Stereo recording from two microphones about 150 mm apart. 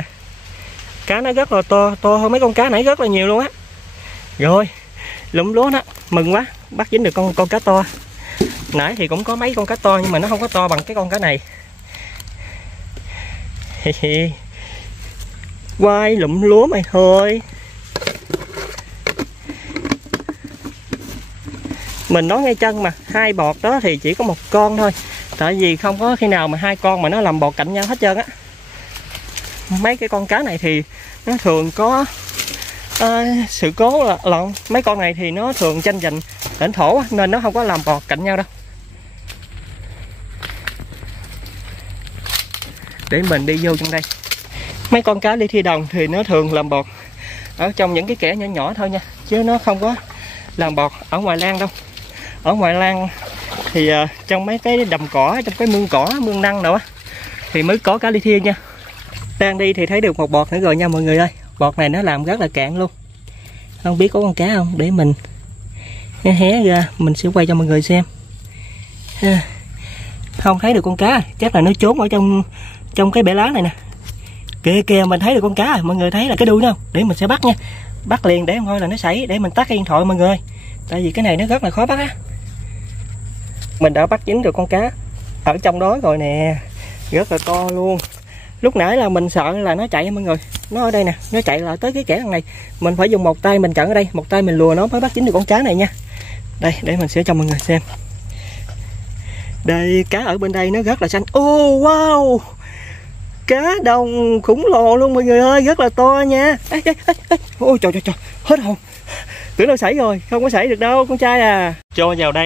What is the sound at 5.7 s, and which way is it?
Speech, 20° right (ahead or behind).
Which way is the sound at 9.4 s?
10° right (ahead or behind).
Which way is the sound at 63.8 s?
30° right (ahead or behind).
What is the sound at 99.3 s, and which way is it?
Speech, centre (ahead or behind).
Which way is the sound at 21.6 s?
20° right (ahead or behind).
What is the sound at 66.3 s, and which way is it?
Speech, 35° right (ahead or behind).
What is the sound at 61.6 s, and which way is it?
Speech, 10° right (ahead or behind).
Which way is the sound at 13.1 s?
15° right (ahead or behind).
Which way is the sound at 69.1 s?
25° right (ahead or behind).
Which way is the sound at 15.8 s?
10° right (ahead or behind).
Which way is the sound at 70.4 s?
5° right (ahead or behind).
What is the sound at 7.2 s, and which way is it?
Speech, 15° right (ahead or behind).